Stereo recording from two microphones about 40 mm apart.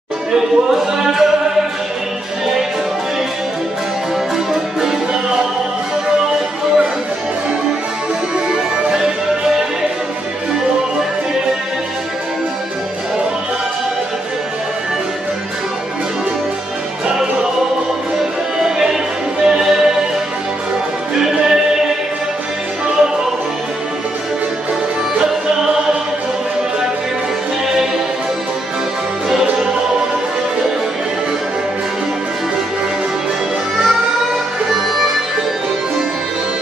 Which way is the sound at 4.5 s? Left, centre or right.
Centre.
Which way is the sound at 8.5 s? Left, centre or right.
Centre.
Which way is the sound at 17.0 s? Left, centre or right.
Centre.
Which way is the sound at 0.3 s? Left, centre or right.
Centre.